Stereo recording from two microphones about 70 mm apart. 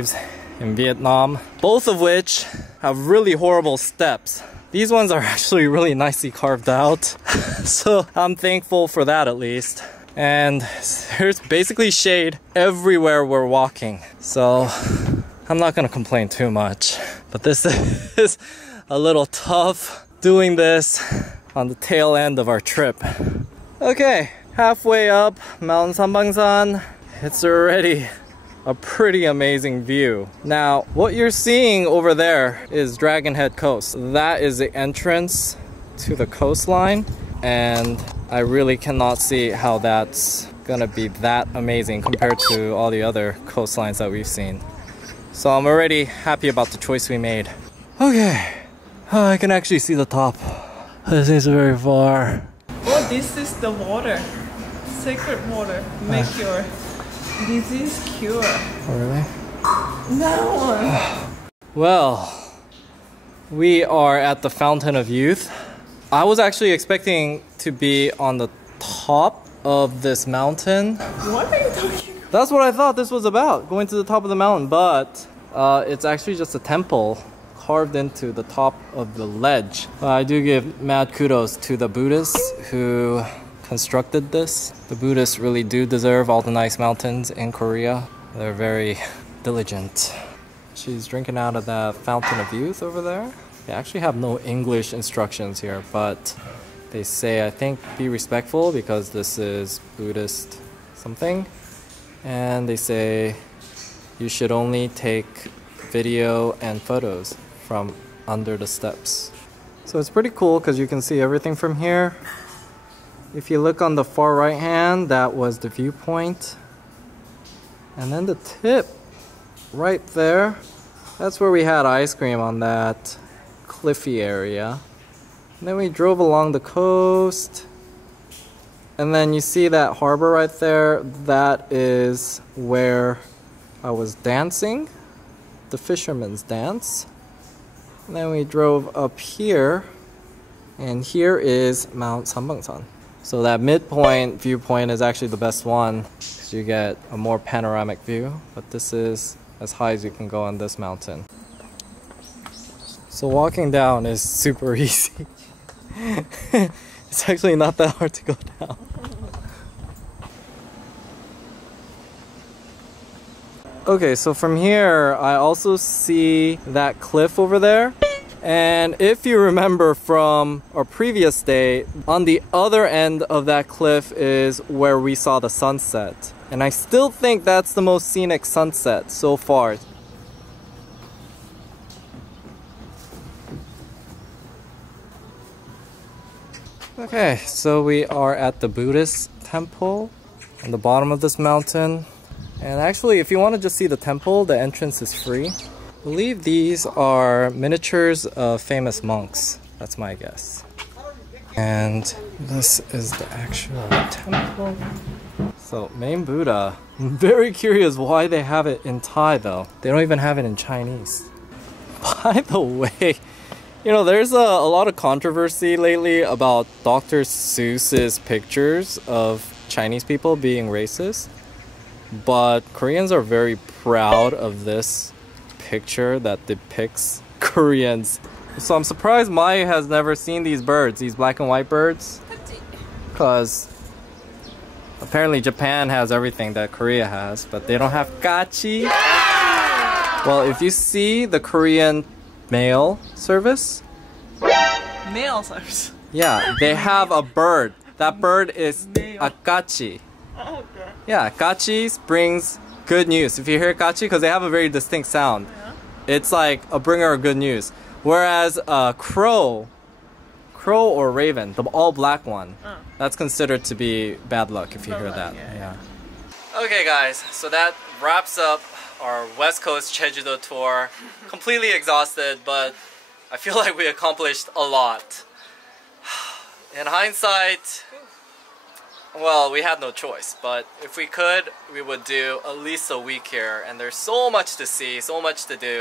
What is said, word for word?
in Vietnam, both of which have really horrible steps. These ones are actually really nicely carved out, so I'm thankful for that at least. And there's basically shade everywhere we're walking, so I'm not gonna complain too much. But this is a little tough doing this on the tail end of our trip. Okay, halfway up Mount Sambangsan, it's already a pretty amazing view. Now, what you're seeing over there is Dragon Head Coast. That is the entrance to the coastline, and I really cannot see how that's gonna be that amazing compared to all the other coastlines that we've seen. So I'm already happy about the choice we made. Okay, oh, I can actually see the top. This is very far. Oh, this is the water. Sacred water. Make uh. your disease cure. Oh, really? No! Well, we are at the Fountain of Youth. I was actually expecting to be on the top of this mountain. What are you talking about? That's what I thought this was about, going to the top of the mountain, but uh, it's actually just a temple carved into the top of the ledge. Uh, I do give mad kudos to the Buddhists who constructed this. The Buddhists really do deserve all the nice mountains in Korea. They're very diligent. She's drinking out of the Fountain of Youth over there. They actually have no English instructions here, but they say, I think, be respectful because this is Buddhist something. And they say you should only take video and photos from under the steps. So it's pretty cool because you can see everything from here. If you look on the far right hand, that was the viewpoint. And then the tip right there, that's where we had ice cream on that cliffy area. And then we drove along the coast. And then you see that harbor right there, that is where I was dancing, the fisherman's dance. And then we drove up here, and here is Mount Sambangsan. So that midpoint viewpoint is actually the best one because you get a more panoramic view, but this is as high as you can go on this mountain. So walking down is super easy. It's actually not that hard to go down. Okay, so from here I also see that cliff over there. And if you remember from our previous day, on the other end of that cliff is where we saw the sunset. And I still think that's the most scenic sunset so far. Okay, so we are at the Buddhist temple on the bottom of this mountain. And actually, if you want to just see the temple, the entrance is free. I believe these are miniatures of famous monks. That's my guess. And this is the actual temple. So, main Buddha. I'm very curious why they have it in Thai though. They don't even have it in Chinese. By the way, you know, there's a, a lot of controversy lately about Doctor Seuss's pictures of Chinese people being racist. But Koreans are very proud of this picture that depicts Koreans. So I'm surprised Maya has never seen these birds, these black and white birds. Because apparently Japan has everything that Korea has, but they don't have gachi. Yeah! Well, if you see the Korean mail service. Mail service? Yeah, they have a bird. That bird is a gachi. Okay. Yeah, gachi brings good news. If you hear gachi, because they have a very distinct sound, yeah. It's like a bringer of good news. Whereas uh, crow, crow or raven, the all black one, oh. That's considered to be bad luck if you hear that. Yeah, yeah. Okay guys, so that wraps up our West Coast Jeju-do tour. Completely exhausted, but I feel like we accomplished a lot. In hindsight, well, we had no choice, but if we could, we would do at least a week here, and there's so much to see, so much to do.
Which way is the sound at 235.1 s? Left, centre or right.
Left.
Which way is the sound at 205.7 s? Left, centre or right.
Centre.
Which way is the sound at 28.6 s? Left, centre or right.
Centre.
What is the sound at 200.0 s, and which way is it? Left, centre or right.
Speech, left.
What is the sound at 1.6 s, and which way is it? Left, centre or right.
Speech, centre.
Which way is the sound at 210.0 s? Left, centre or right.
Left.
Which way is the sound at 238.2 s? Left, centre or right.
Left.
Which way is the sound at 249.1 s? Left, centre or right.
Centre.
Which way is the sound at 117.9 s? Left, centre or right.
Centre.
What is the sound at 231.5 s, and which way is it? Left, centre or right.
Speech, centre.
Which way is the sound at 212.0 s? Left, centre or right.
Centre.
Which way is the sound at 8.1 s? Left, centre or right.
Centre.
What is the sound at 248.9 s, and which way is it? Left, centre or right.
Music, centre.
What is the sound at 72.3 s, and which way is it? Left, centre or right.
Speech, centre.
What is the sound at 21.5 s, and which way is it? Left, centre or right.
Speech, left.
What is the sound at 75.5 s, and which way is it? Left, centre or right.
Speech, centre.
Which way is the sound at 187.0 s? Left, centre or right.
Centre.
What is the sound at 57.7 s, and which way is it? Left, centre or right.
Speech, centre.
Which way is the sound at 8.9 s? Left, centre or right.
Centre.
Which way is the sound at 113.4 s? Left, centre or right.
Centre.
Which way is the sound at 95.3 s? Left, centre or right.
Centre.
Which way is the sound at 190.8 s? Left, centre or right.
Left.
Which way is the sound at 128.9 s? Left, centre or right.
Centre.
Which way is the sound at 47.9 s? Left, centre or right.
Centre.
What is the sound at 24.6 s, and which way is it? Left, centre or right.
Speech, left.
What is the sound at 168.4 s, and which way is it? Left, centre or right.
Speech, centre.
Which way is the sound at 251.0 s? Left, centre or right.
Centre.